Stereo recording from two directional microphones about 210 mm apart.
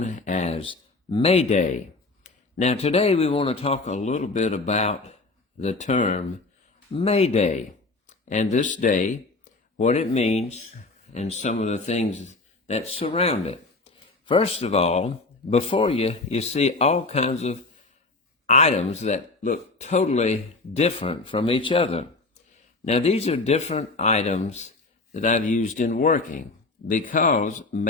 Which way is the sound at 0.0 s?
35° left (ahead or behind).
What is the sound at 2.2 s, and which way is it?
Speech, 30° left (ahead or behind).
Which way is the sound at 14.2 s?
25° left (ahead or behind).